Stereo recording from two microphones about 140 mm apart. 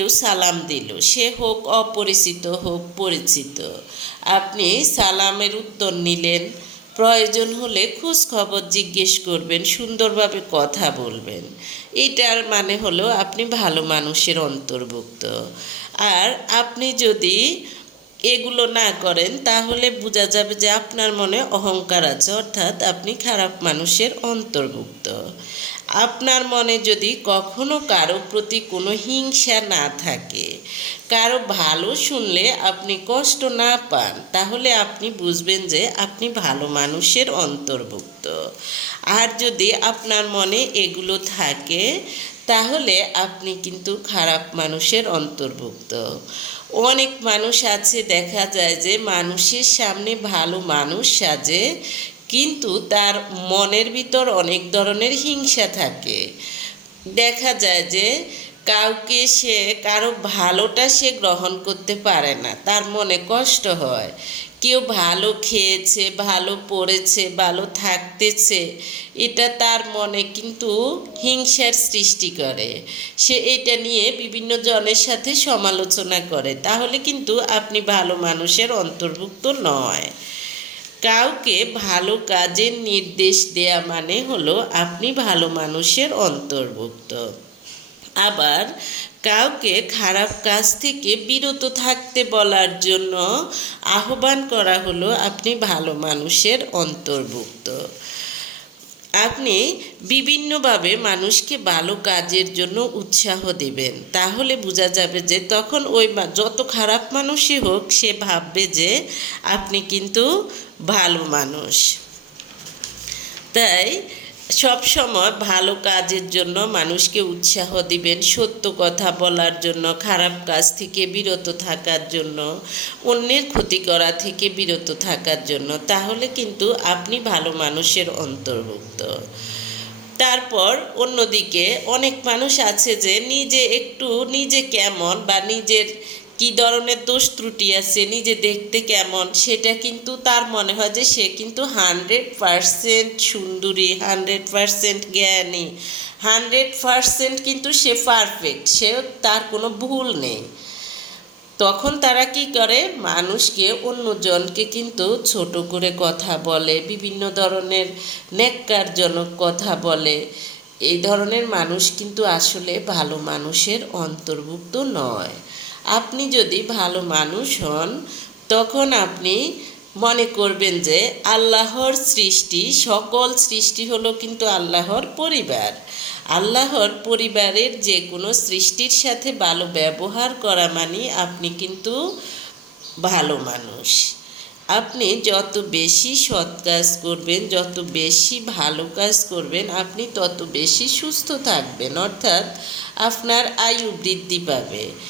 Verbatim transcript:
সালাম দিল, সে হোক অপরিচিত হোক পরিচিত। আপনি সালামের উত্তর নিলেন, প্রয়োজন হলে খোঁজ খবর জিজ্ঞেস করবেন, সুন্দরভাবে কথা বলবেন। এটার মানে হলো আপনি ভালো মানুষের অন্তর্ভুক্ত। আর আপনি যদি এগুলো না করেন তাহলে বোঝা যাবে যে আপনার মনে অহংকার আছে, অর্থাৎ আপনি খারাপ মানুষের অন্তর্ভুক্ত। আপনার মনে যদি কখনো কারো প্রতি কোনো হিংসা না থাকে, কারো ভালো শুনলে আপনি কষ্ট না পান, তাহলে আপনি বুঝবেন যে আপনি ভালো মানুষের অন্তর্ভুক্ত। আর যদি আপনার মনে এগুলো থাকে তাহলে আপনি কিন্তু খারাপ মানুষের অন্তর্ভুক্ত। অনেক মানুষ আছে, দেখা যায় যে মানুষের সামনে ভালো মানুষ সাজে, কিন্তু তার মনের ভিতর অনেক ধরনের হিংসা থাকে। দেখা যায় যে কাউকে সে কারো ভালোটা সে গ্রহণ করতে পারে না, তার মনে কষ্ট হয়। কেউ ভালো খেয়েছে, ভালো পড়েছে, ভালো থাকতেছে, এটা তার মনে কিন্তু হিংসার সৃষ্টি করে। সে এটা নিয়ে বিভিন্ন জনের সাথে সমালোচনা করে। তাহলে কিন্তু আপনি ভালো মানুষের অন্তর্ভুক্ত নয়। কাউকে ভালো কাজের নির্দেশ দেয়া মানে হলো আপনি ভালো মানুষের অন্তর্ভুক্ত। আবার কাউকে খারাপ কাজ থেকে বিরত থাকতে বলার জন্য আহ্বান করা হলো আপনি ভালো মানুষের অন্তর্ভুক্ত। আপনি বিভিন্নভাবে মানুষকে ভালো কাজের জন্য উৎসাহ দেবেন, তাহলে বোঝা যাবে যে তখন ওই যত খারাপ মানুষই হোক সে ভাববে যে আপনি কিন্তু ভালো মানুষ। তাই সব সময় ভালো কাজের জন্য মানুষকে উৎসাহ দিবেন, সত্য কথা বলার জন্য, খারাপ কাজ থেকে বিরত থাকার জন্য, অন্যের ক্ষতি করা থেকে বিরত থাকার জন্য। তাহলে কিন্তু আপনি ভালো মানুষের অন্তর্ভুক্ত। তারপর অন্যদিকে অনেক মানুষ আছে যে নিজে একটু নিজে কেমন বা নিজের কী ধরনের দোষ ত্রুটি আছে, নিজে দেখতে কেমন, সেটা কিন্তু তার মনে হয় যে সে কিন্তু হান্ড্রেড পারসেন্ট সুন্দরী, হান্ড্রেড পারসেন্ট জ্ঞানী, হান্ড্রেড পারসেন্ট কিন্তু সে পারফেক্ট, সে তার কোনো ভুল নেই। তখন তারা কি করে, মানুষকে অন্যজনকে কিন্তু ছোট করে কথা বলে, বিভিন্ন ধরনের ন্যাক্কারজনক কথা বলে। এই ধরনের মানুষ কিন্তু আসলে ভালো মানুষের অন্তর্ভুক্ত নয়। আপনি যদি ভালো মানুষ হন তখন আপনি মনে করবেন যে আল্লাহর সৃষ্টি, সকল সৃষ্টি হলো কিন্তু আল্লাহর পরিবার। আল্লাহর পরিবারের যে কোনো সৃষ্টির সাথে ভালো ব্যবহার করা মানে আপনি কিন্তু ভালো মানুষ। আপনি যত বেশি সৎ কাজ করবেন, যত বেশি ভালো কাজ করবেন, আপনি তত বেশি সুস্থ থাকবেন, অর্থাৎ আপনার আয়ু বৃদ্ধি পাবে।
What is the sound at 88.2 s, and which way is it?
Speech, 60° right (ahead or behind).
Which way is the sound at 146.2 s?
25° right (ahead or behind).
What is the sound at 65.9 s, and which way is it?
A woman's voice, 45° right (ahead or behind).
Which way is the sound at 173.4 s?
40° right (ahead or behind).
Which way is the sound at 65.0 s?
45° right (ahead or behind).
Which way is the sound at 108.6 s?
65° right (ahead or behind).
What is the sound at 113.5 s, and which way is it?
Speech, 75° right (ahead or behind).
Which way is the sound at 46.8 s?
45° right (ahead or behind).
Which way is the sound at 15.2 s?
65° right (ahead or behind).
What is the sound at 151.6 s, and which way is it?
Speech, 30° right (ahead or behind).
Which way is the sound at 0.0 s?
50° right (ahead or behind).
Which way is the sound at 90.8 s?
45° right (ahead or behind).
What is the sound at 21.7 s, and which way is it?
A woman's voice, 70° right (ahead or behind).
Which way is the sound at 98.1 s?
65° right (ahead or behind).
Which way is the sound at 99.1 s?
70° right (ahead or behind).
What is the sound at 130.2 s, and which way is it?
A woman's voice, 60° right (ahead or behind).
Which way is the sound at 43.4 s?
50° right (ahead or behind).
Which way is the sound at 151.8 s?
40° right (ahead or behind).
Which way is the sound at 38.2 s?
80° right.